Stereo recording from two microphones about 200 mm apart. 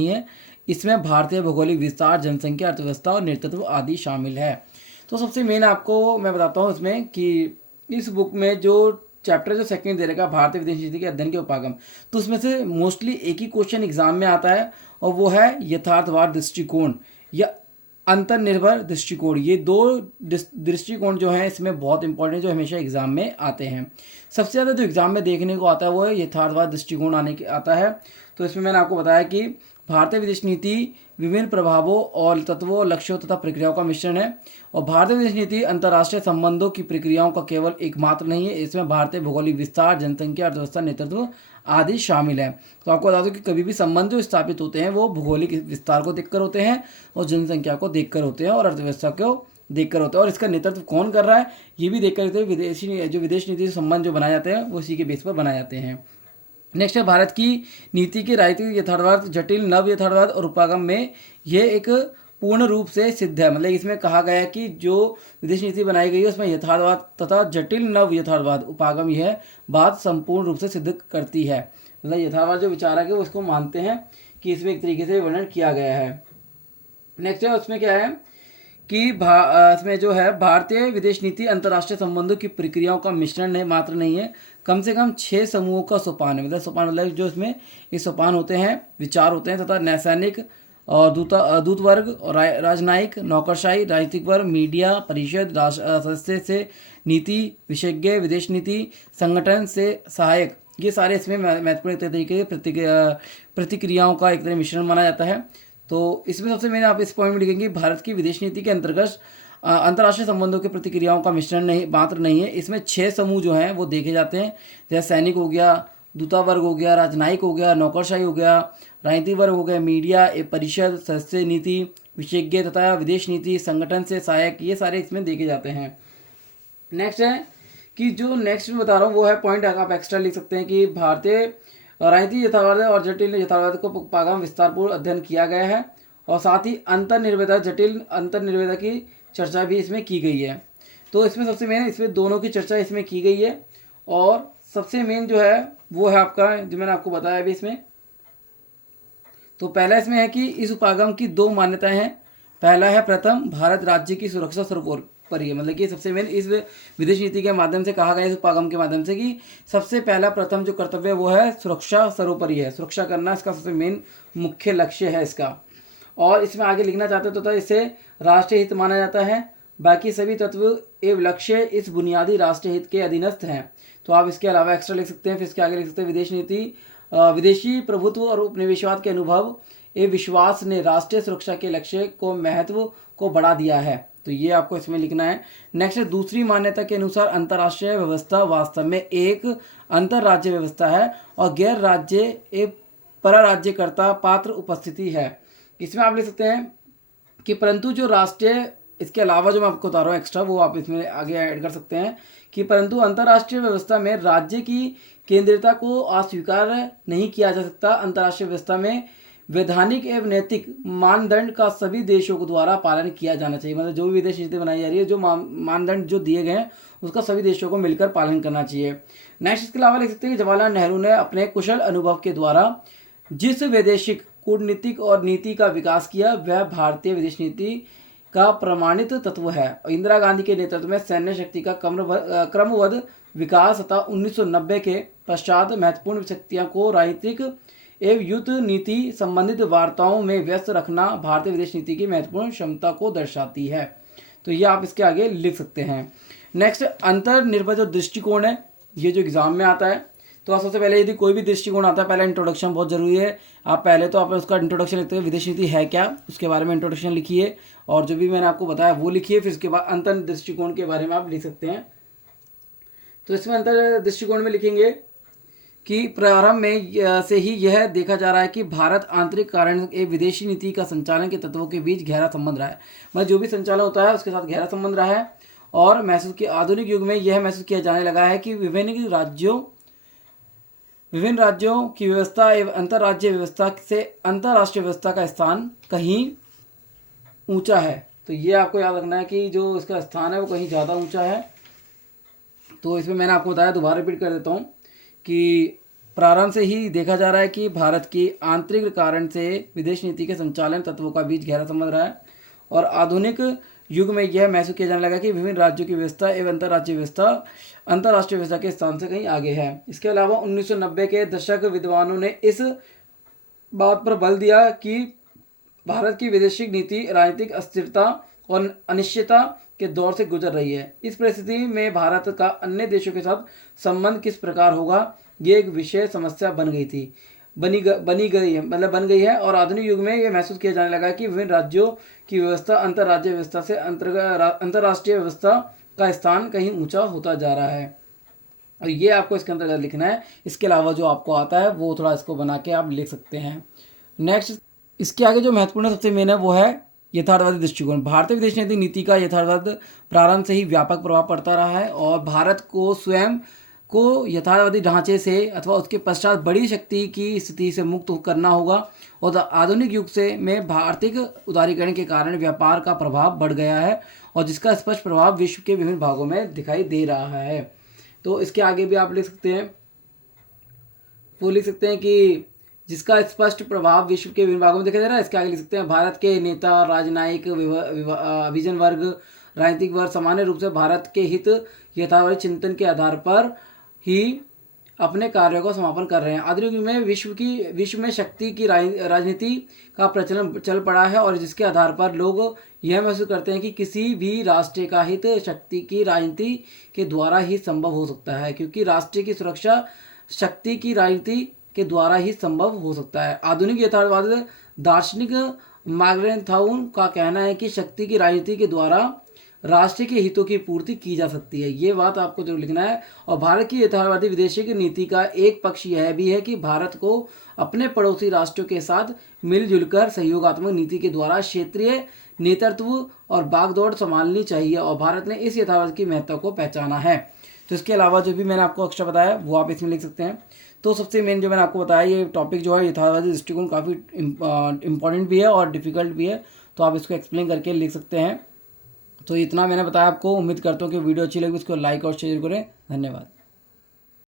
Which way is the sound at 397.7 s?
50° right (ahead or behind).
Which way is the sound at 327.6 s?
50° right (ahead or behind).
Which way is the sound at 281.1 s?
35° right (ahead or behind).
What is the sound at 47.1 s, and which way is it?
Speech, 40° right (ahead or behind).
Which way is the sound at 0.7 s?
40° right (ahead or behind).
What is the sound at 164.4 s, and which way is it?
Speech, 45° right (ahead or behind).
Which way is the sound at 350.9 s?
40° right (ahead or behind).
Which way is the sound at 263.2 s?
55° right (ahead or behind).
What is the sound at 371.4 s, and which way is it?
Speech, 55° right (ahead or behind).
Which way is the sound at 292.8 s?
45° right (ahead or behind).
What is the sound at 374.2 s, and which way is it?
Speech, 55° right (ahead or behind).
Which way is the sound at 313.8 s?
45° right (ahead or behind).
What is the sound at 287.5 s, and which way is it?
Speech, 40° right (ahead or behind).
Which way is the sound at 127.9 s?
50° right (ahead or behind).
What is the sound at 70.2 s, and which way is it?
Speech, 40° right (ahead or behind).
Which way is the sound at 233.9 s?
40° right (ahead or behind).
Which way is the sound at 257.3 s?
35° right (ahead or behind).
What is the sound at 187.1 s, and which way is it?
Speech, 35° right (ahead or behind).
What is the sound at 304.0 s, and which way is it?
Speech, 40° right (ahead or behind).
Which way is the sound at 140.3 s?
40° right (ahead or behind).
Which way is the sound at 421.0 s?
50° right (ahead or behind).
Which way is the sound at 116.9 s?
45° right (ahead or behind).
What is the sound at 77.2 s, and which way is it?
Speech, 60° right (ahead or behind).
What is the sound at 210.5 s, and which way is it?
Speech, 40° right (ahead or behind).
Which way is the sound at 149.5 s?
50° right (ahead or behind).